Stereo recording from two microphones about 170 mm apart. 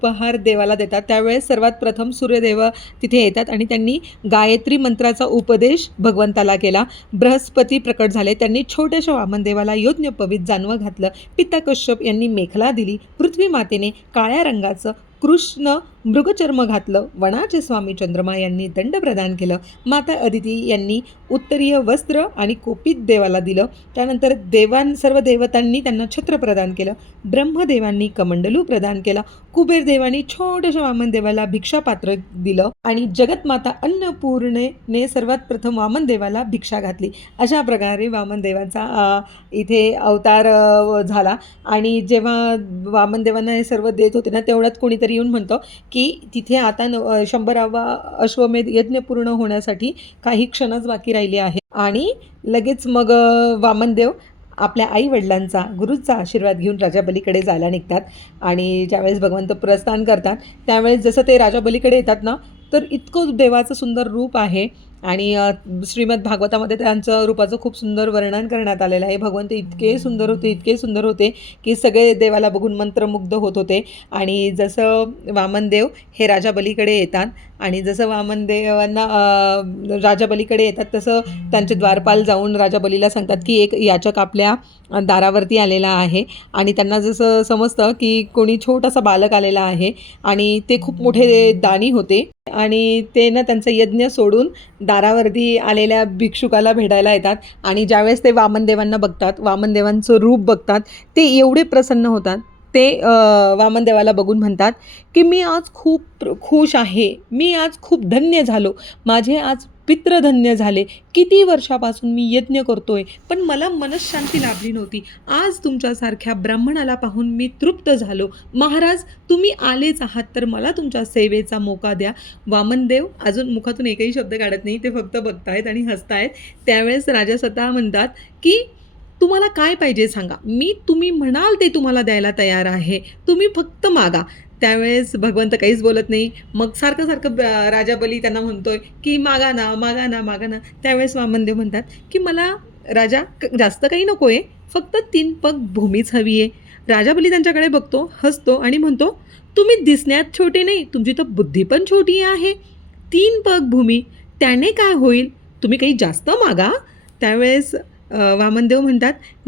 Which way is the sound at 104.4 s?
15° left (ahead or behind).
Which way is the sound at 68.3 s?
35° left (ahead or behind).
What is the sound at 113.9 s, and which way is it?
Speech, 50° left (ahead or behind).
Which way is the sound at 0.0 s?
40° left (ahead or behind).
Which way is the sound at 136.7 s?
55° left (ahead or behind).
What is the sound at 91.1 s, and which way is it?
A woman's voice, 40° left (ahead or behind).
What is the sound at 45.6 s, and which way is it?
A woman's voice, 40° left (ahead or behind).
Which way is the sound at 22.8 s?
45° left (ahead or behind).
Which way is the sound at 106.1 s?
45° left (ahead or behind).